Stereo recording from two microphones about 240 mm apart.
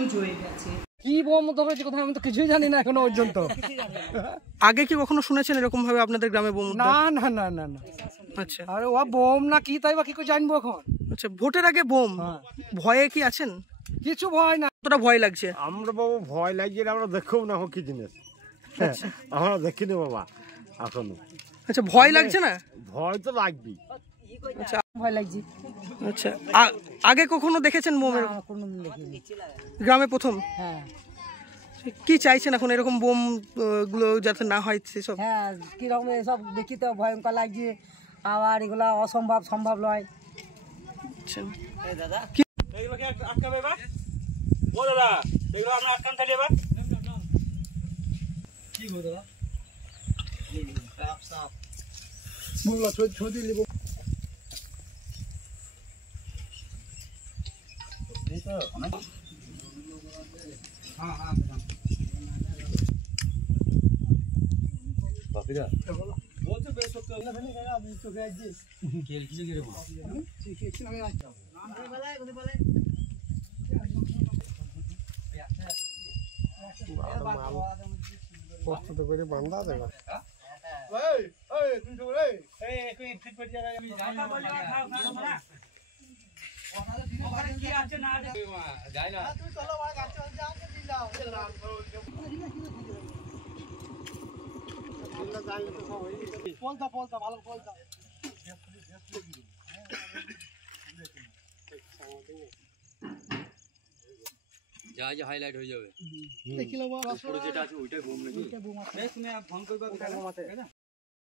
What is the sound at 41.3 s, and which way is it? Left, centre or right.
Speech, centre.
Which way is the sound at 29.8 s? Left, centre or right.
Centre.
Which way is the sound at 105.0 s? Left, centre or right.
Right.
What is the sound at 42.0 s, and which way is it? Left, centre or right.
Speech, right.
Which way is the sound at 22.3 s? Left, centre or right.
Centre.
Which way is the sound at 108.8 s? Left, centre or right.
Right.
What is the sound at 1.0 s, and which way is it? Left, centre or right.
Speech, centre.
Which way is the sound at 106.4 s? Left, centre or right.
Right.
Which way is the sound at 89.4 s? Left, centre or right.
Centre.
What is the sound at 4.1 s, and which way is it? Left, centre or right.
Speech, centre.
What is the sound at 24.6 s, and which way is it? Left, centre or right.
Speech, centre.